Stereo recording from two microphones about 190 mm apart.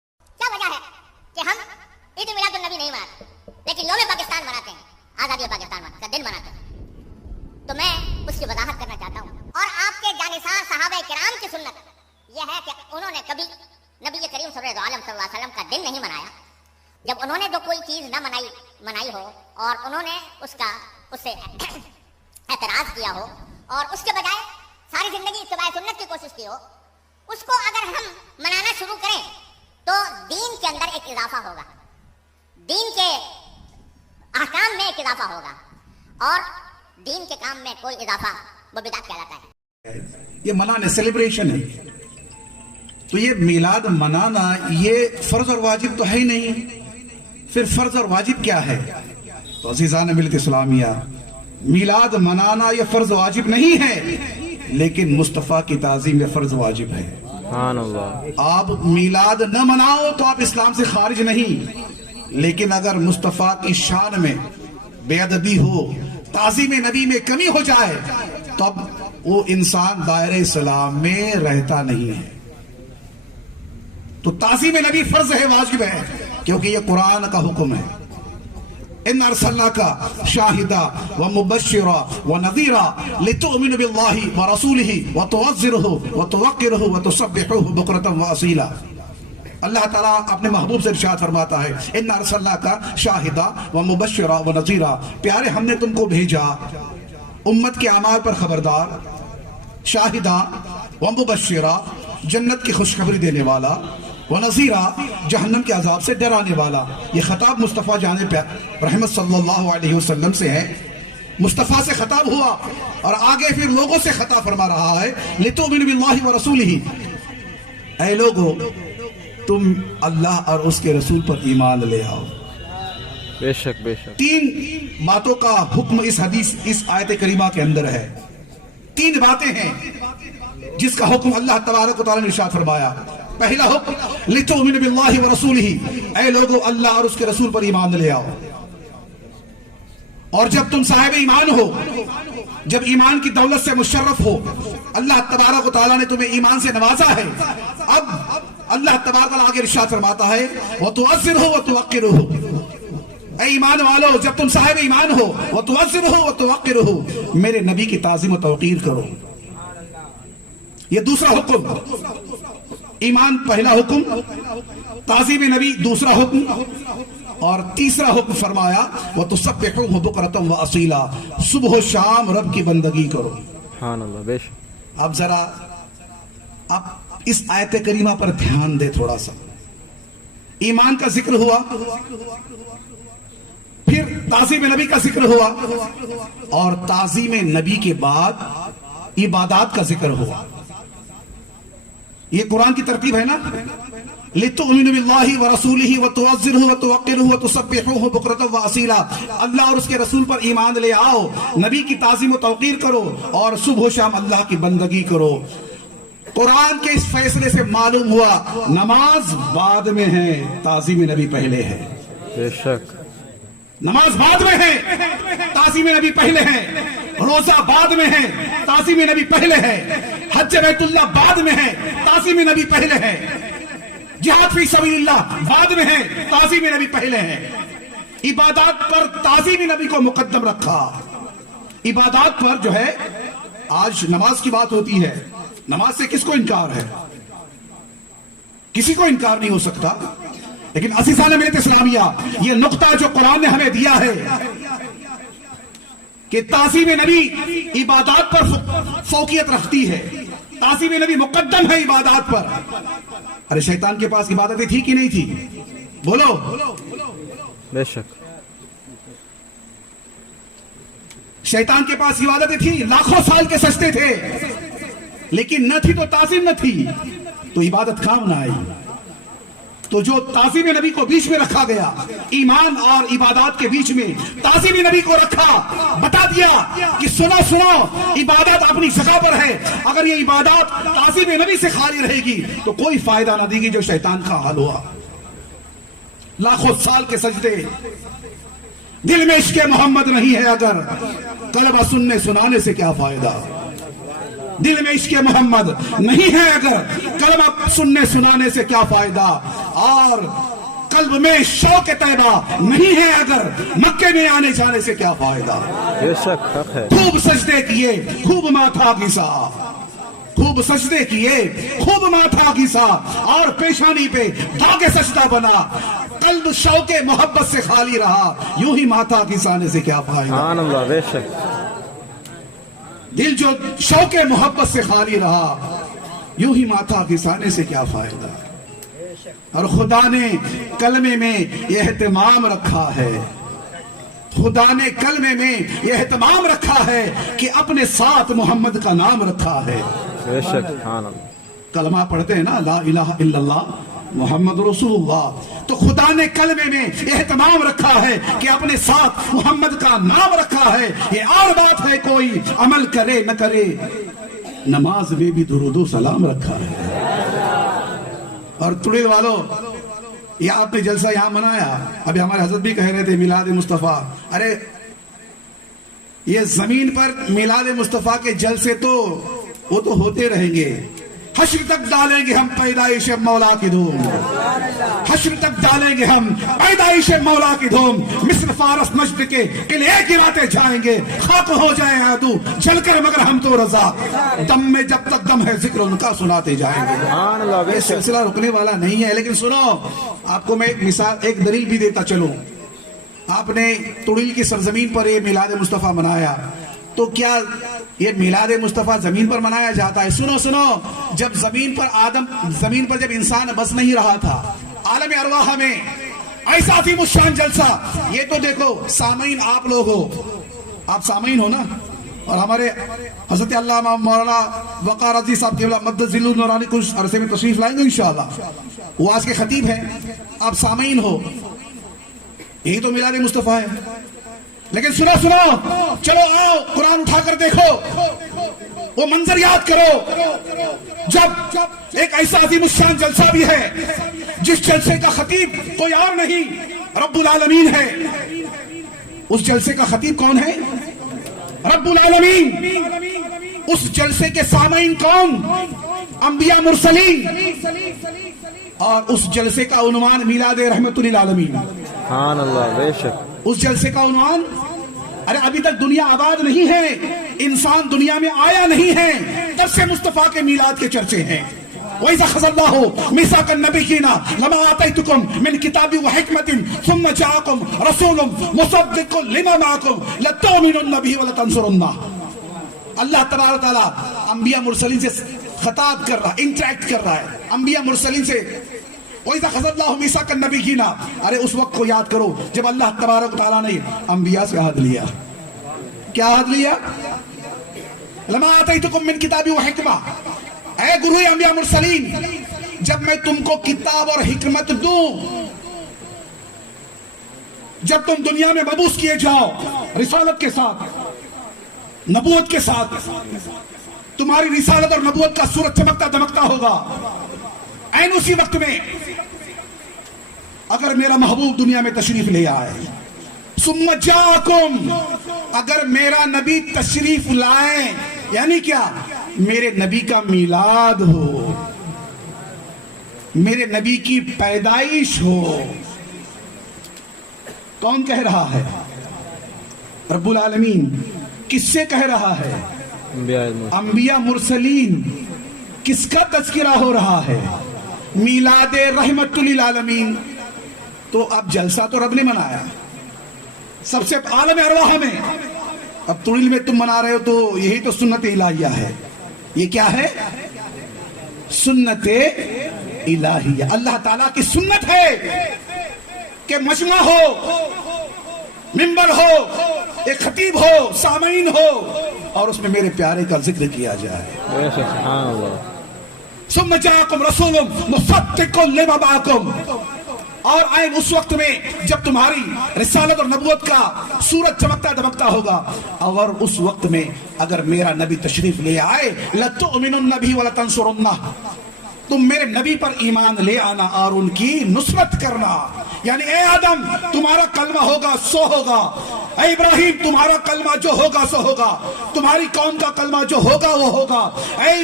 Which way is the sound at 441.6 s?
45° left (ahead or behind).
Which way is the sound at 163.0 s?
45° left (ahead or behind).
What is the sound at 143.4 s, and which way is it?
A man's voice, 45° left (ahead or behind).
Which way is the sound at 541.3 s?
45° left (ahead or behind).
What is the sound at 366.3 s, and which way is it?
A man's voice, 45° left (ahead or behind).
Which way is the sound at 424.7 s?
45° left (ahead or behind).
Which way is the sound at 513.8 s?
40° left (ahead or behind).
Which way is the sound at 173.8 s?
15° left (ahead or behind).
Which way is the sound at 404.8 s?
45° left (ahead or behind).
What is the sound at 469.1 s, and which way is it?
Speech, 45° left (ahead or behind).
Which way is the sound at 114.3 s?
45° left (ahead or behind).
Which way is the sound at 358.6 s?
45° left (ahead or behind).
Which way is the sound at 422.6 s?
45° left (ahead or behind).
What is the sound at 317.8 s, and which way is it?
A man's voice, 45° left (ahead or behind).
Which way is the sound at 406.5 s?
45° left (ahead or behind).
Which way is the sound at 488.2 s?
45° left (ahead or behind).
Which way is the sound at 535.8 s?
45° left (ahead or behind).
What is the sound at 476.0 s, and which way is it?
A man's voice, 40° left (ahead or behind).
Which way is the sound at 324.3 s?
45° left (ahead or behind).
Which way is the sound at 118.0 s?
45° left (ahead or behind).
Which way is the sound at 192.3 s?
45° left (ahead or behind).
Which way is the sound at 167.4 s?
45° left (ahead or behind).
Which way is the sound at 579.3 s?
45° left (ahead or behind).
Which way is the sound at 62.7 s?
45° left (ahead or behind).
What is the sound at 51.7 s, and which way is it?
A man's voice, 45° left (ahead or behind).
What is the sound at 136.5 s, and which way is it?
A man's voice, 45° left (ahead or behind).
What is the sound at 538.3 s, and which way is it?
A man's voice, 45° left (ahead or behind).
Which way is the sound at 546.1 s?
40° left (ahead or behind).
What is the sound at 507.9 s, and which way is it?
Music, 45° left (ahead or behind).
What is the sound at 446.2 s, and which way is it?
Music, 45° left (ahead or behind).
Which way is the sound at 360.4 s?
45° left (ahead or behind).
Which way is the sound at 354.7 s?
45° left (ahead or behind).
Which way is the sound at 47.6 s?
45° left (ahead or behind).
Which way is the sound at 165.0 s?
45° left (ahead or behind).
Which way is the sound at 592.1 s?
40° left (ahead or behind).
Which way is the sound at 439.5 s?
45° left (ahead or behind).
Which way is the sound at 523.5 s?
45° left (ahead or behind).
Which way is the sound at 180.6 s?
45° left (ahead or behind).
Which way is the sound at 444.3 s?
45° left (ahead or behind).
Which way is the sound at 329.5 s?
45° left (ahead or behind).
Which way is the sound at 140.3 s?
45° left (ahead or behind).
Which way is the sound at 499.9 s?
45° left (ahead or behind).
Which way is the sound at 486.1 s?
45° left (ahead or behind).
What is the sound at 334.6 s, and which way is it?
A man's voice, 45° left (ahead or behind).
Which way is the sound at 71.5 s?
45° left (ahead or behind).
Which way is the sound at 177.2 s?
45° left (ahead or behind).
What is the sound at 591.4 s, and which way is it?
Chopping, 40° left (ahead or behind).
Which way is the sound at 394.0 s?
45° left (ahead or behind).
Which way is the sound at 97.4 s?
45° left (ahead or behind).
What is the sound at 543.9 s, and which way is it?
A man's voice, 45° left (ahead or behind).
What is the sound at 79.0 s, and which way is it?
A man's voice, 45° left (ahead or behind).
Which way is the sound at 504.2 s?
45° left (ahead or behind).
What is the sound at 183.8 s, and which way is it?
A man's voice, 45° left (ahead or behind).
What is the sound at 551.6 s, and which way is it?
Speech, 45° left (ahead or behind).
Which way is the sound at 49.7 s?
45° left (ahead or behind).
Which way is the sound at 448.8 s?
45° left (ahead or behind).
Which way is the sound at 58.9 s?
45° left (ahead or behind).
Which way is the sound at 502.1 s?
45° left (ahead or behind).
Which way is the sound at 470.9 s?
45° left (ahead or behind).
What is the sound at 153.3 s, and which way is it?
A man's voice, 45° left (ahead or behind).